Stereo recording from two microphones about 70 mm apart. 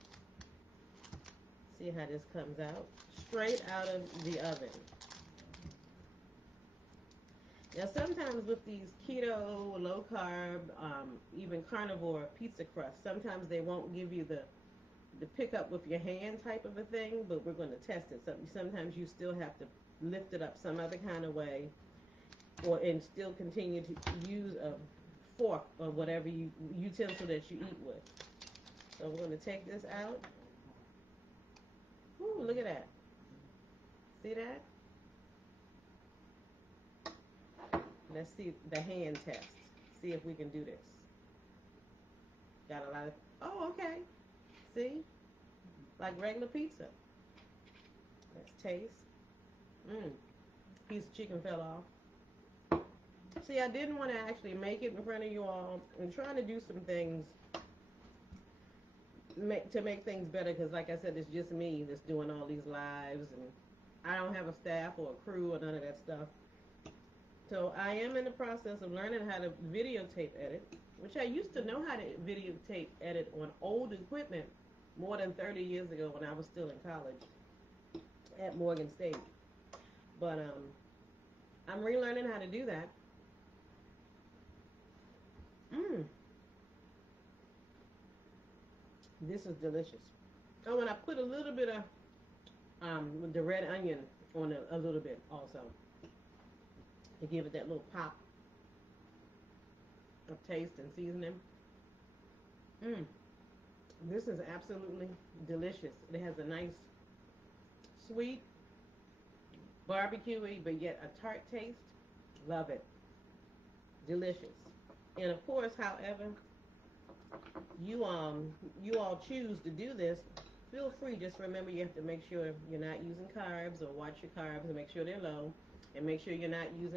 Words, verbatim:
See how this comes out? Straight out of the oven. Now, sometimes with these keto, low-carb, um, even carnivore pizza crusts, sometimes they won't give you the, the pick up with your hand type of a thing, but we're going to test it. So sometimes you still have to lift it up some other kind of way, or and still continue to use a fork or whatever you, utensil that you eat with. So we're going to take this out. Ooh, look at that. See that? Let's see the hand test. See if we can do this. Got a lot of, oh, okay. See? Like regular pizza. Let's taste. Mmm. Piece of chicken fell off. See, I didn't want to actually make it in front of you all. I'm trying to do some things make, to make things better because, like I said, it's just me that's doing all these lives. And I don't have a staff or a crew or none of that stuff. So I am in the process of learning how to videotape edit, which I used to know how to videotape edit on old equipment more than thirty years ago when I was still in college at Morgan State. But um, I'm relearning how to do that. Mmm. This is delicious. Oh, and I put a little bit of um, the red onion on it a little bit also, to give it that little pop of taste and seasoning. Mmm. This is absolutely delicious. It has a nice sweet, barbecue-y, but yet a tart taste. Love it. Delicious. And of course, however you um you all choose to do this, feel free. Just remember you have to make sure you're not using carbs, or watch your carbs and make sure they're low, and make sure you're not using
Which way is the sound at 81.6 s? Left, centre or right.
Centre.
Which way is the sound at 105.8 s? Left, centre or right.
Centre.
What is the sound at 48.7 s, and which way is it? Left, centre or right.
A woman's voice, centre.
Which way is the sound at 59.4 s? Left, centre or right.
Centre.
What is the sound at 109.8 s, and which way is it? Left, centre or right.
Speech, centre.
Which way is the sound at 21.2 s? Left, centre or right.
Centre.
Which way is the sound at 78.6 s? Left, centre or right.
Centre.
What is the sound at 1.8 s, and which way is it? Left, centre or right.
A woman's voice, centre.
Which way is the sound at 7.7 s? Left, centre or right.
Centre.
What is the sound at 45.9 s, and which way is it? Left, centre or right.
A woman's voice, centre.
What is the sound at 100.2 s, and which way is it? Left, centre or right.
A man's voice, centre.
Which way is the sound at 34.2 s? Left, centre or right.
Centre.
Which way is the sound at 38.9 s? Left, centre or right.
Centre.